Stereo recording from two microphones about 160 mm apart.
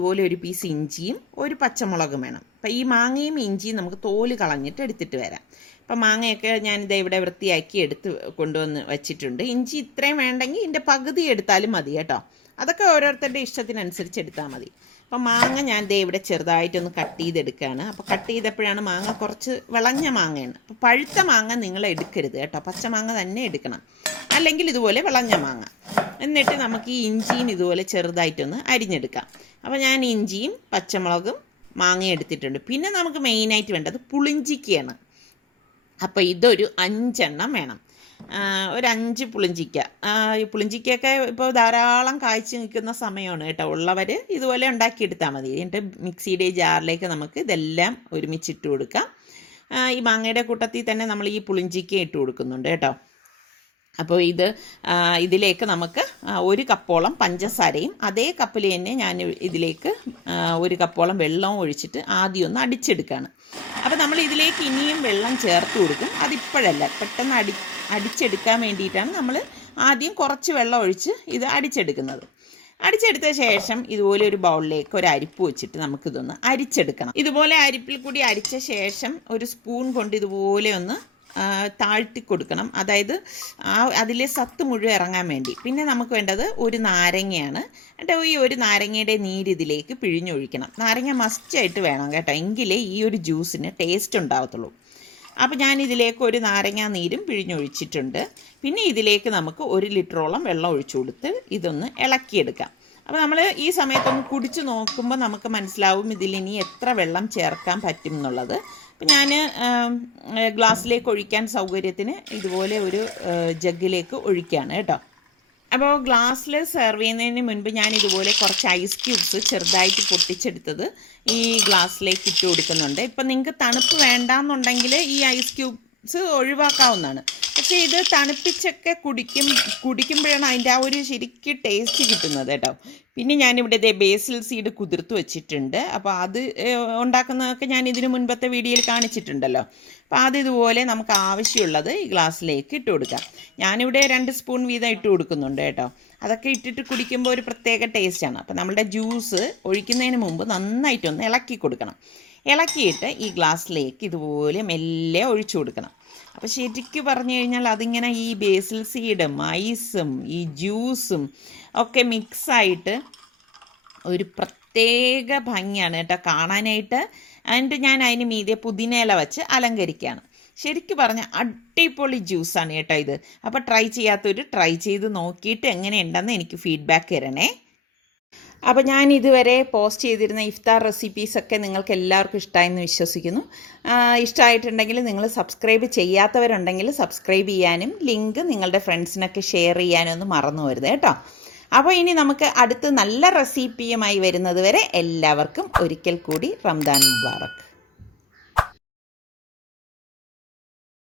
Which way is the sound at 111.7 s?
45° left (ahead or behind).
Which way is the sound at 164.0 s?
45° left (ahead or behind).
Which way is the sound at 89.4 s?
45° left (ahead or behind).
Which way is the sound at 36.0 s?
45° left (ahead or behind).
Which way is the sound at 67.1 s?
45° left (ahead or behind).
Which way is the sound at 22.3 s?
45° left (ahead or behind).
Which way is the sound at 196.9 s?
Centre (ahead or behind).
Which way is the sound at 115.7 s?
55° left (ahead or behind).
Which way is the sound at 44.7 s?
40° left (ahead or behind).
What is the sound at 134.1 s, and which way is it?
Speech, 45° left (ahead or behind).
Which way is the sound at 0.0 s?
55° left (ahead or behind).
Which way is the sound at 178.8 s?
45° left (ahead or behind).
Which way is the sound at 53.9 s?
40° left (ahead or behind).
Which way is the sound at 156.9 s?
45° left (ahead or behind).